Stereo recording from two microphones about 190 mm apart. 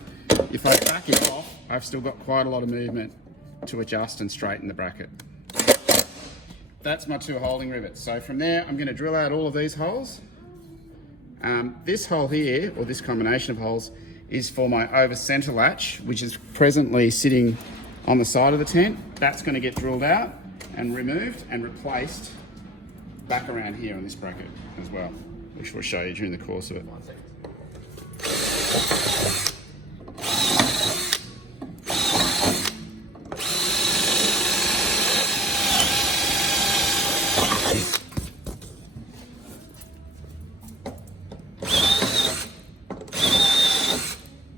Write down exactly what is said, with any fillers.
If I back it off, I've still got quite a lot of movement to adjust and straighten the bracket. That's my two holding rivets. So from there, I'm going to drill out all of these holes. Um, this hole here, or this combination of holes, is for my over center latch, which is presently sitting on the side of the tent. That's going to get drilled out and removed and replaced back around here on this bracket as well, which we'll show you during the course of it. One second.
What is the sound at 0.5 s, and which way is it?
Mechanisms, 50° left (ahead or behind).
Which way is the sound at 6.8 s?
50° left (ahead or behind).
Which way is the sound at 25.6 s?
50° left (ahead or behind).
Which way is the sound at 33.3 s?
Centre (ahead or behind).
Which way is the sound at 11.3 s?
50° left (ahead or behind).